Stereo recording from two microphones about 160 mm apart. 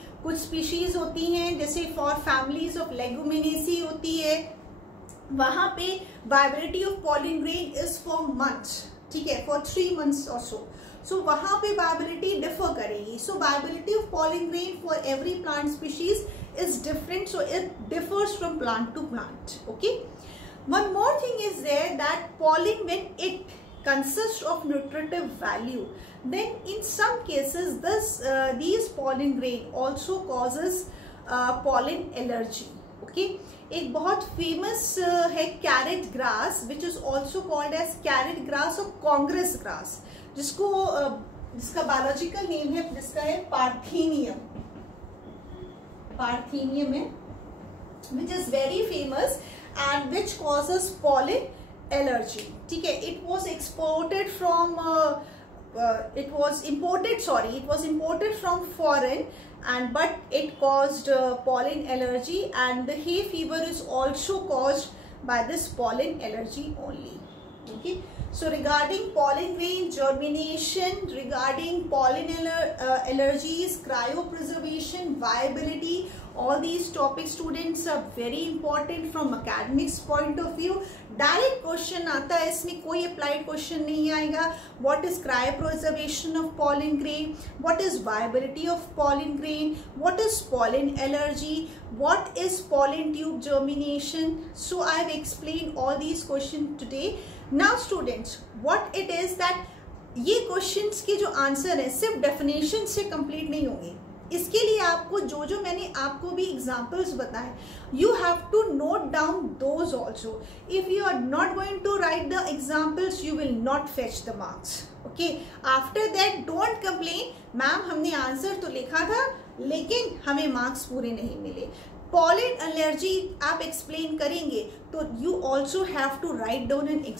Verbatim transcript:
कुछ स्पीशीज होती हैं जैसे फॉर फैमिलीज ऑफ लेगुमिनेसी होती है, वहां पे वाइब्रेटी of pollen grain is for months, ठीक है, फॉर थ्री मंथ्स और सो सो वहां पे वाइबिलिटी डिफर करेगी. सो viability of pollen grain for every plant species is different, so it differs from plant to plant. Okay, one more thing is there that pollen when it consists of nutritive value, then in some cases this uh, these pollen grain also causes uh, pollen allergy. Okay, एक बहुत famous uh, है carrot grass which is also called as carrot grass or congress grass, जिसको uh, जिसका biological name है, जिसका है Parthenium. Parthenium है, which is very famous and which causes pollen allergy. ठीक है, it was exported from uh, uh, it was imported sorry it was imported from foreign, and but it caused uh, pollen allergy, and the hay fever is also caused by this pollen allergy only. Okay, so regarding pollen grain germination, regarding pollen aller uh, allergies, cryopreservation, viability, all these topics students are very important from academics point of view. Direct question आता है, इसमें कोई applied question नहीं आएगा. What is cryopreservation of pollen grain, what is viability of pollen grain, what is pollen allergy, what is pollen tube germination. So I have explain all these question today. Now students, what it is that ये questions के जो answer है सिर्फ definition से complete नहीं होंगे. इसके लिए आपको जो जो मैंने आपको भी एग्जाम्पल्स बताए, you have to note down those also. If you are not going to right the examples you will not fetch the marks. Okay, after that don't complain, ma'am हमने आंसर तो लिखा था लेकिन हमें मार्क्स पूरे नहीं मिले. पॉलन एलर्जी आप एक्सप्लेन करेंगे तो you also have to write down N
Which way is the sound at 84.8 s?
Centre (ahead or behind).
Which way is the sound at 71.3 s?
5° right (ahead or behind).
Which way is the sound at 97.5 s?
5° right (ahead or behind).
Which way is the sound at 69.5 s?
15° right (ahead or behind).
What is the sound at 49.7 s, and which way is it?
A woman's voice, 15° right (ahead or behind).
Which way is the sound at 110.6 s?
5° right (ahead or behind).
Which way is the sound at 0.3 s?
10° right (ahead or behind).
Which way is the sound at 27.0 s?
10° right (ahead or behind).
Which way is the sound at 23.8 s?
10° right (ahead or behind).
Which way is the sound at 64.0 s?
5° right (ahead or behind).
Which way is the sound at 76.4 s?
10° left (ahead or behind).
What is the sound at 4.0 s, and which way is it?
A woman's voice, centre (ahead or behind).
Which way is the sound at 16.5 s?
5° left (ahead or behind).